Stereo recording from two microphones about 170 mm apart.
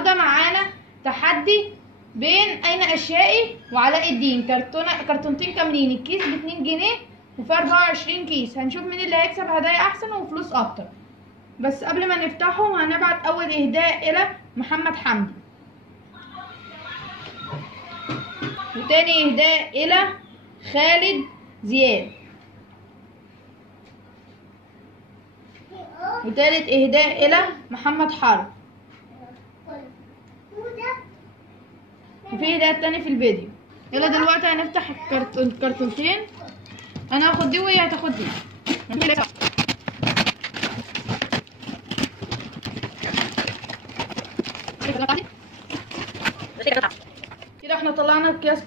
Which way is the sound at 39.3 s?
20° left (ahead or behind).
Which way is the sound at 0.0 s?
45° right (ahead or behind).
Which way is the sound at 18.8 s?
35° right (ahead or behind).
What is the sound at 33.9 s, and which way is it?
A woman's voice, 50° right (ahead or behind).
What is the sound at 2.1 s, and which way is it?
A woman's voice, 40° right (ahead or behind).